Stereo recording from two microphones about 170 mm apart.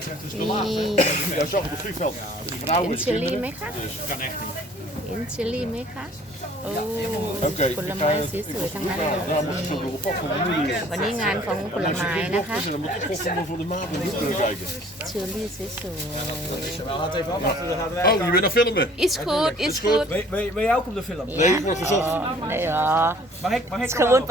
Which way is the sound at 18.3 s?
60° left (ahead or behind).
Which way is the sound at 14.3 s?
50° left (ahead or behind).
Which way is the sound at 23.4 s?
Centre (ahead or behind).